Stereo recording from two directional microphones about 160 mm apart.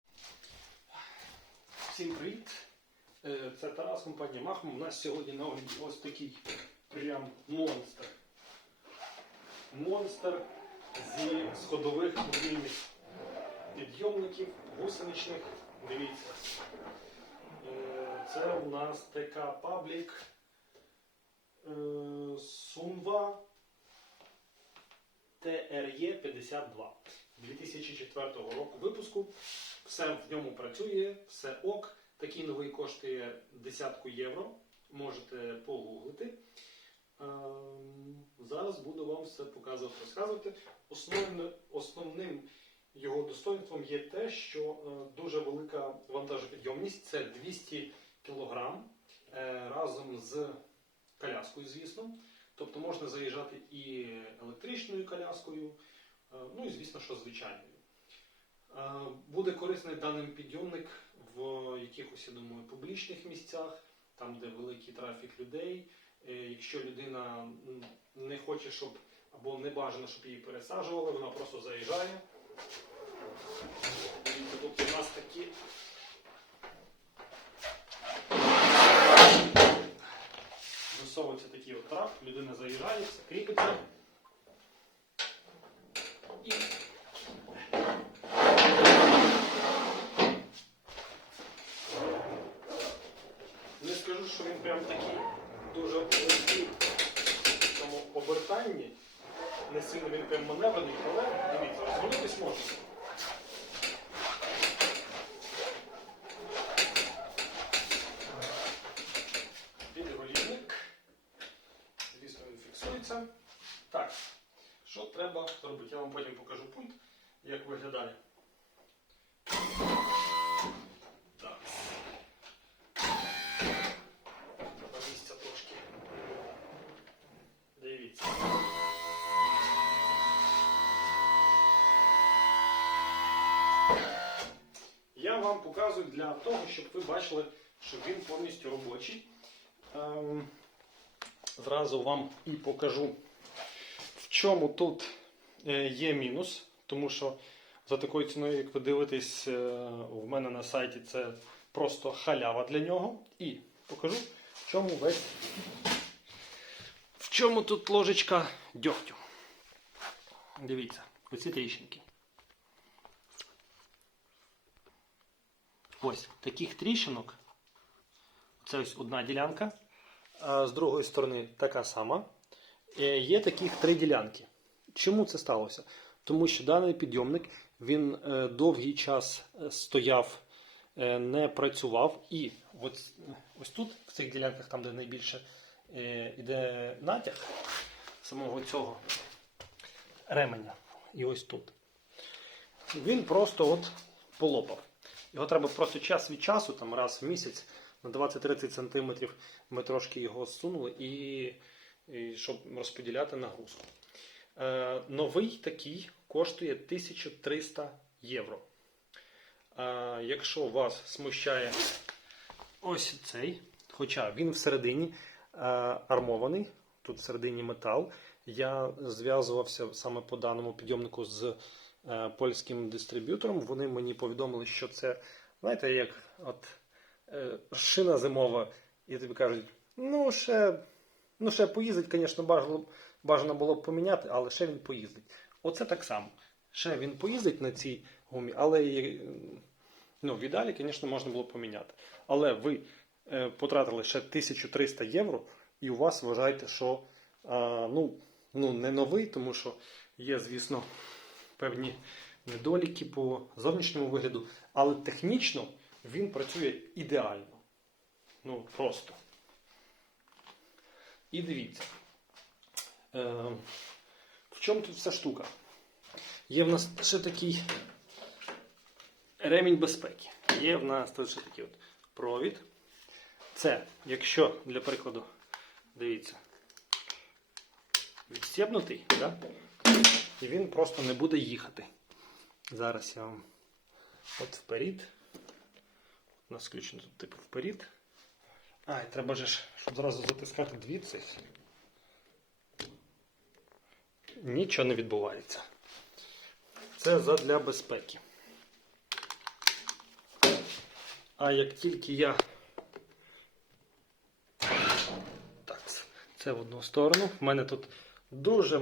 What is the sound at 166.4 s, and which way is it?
Speech, 5° left (ahead or behind).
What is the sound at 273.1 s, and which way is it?
Speech, 20° right (ahead or behind).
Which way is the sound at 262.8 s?
10° right (ahead or behind).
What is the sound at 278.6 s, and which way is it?
Speech, 10° right (ahead or behind).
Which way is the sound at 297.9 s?
45° right (ahead or behind).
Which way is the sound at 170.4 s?
20° right (ahead or behind).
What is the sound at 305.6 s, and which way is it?
Whispering, 20° left (ahead or behind).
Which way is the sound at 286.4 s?
Centre (ahead or behind).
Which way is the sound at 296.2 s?
30° right (ahead or behind).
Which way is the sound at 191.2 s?
25° left (ahead or behind).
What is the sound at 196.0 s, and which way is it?
Speech, 15° right (ahead or behind).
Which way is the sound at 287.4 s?
15° right (ahead or behind).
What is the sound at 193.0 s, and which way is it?
Speech, 15° left (ahead or behind).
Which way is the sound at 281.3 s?
5° right (ahead or behind).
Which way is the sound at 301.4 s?
30° right (ahead or behind).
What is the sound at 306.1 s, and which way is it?
Speech, 5° right (ahead or behind).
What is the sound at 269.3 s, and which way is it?
Speech, 10° right (ahead or behind).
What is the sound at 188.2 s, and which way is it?
Speech, centre (ahead or behind).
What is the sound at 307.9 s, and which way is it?
Speech, 10° left (ahead or behind).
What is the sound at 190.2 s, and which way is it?
Speech, 10° left (ahead or behind).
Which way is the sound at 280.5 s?
20° right (ahead or behind).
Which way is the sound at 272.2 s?
5° right (ahead or behind).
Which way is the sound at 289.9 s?
20° left (ahead or behind).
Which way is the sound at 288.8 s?
20° right (ahead or behind).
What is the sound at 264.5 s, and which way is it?
Speech, 15° right (ahead or behind).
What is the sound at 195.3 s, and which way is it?
Speech, 5° left (ahead or behind).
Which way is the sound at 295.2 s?
15° left (ahead or behind).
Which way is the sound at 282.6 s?
20° right (ahead or behind).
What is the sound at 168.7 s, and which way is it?
Speech, centre (ahead or behind).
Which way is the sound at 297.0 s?
20° right (ahead or behind).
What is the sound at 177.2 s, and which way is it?
Speech, 15° right (ahead or behind).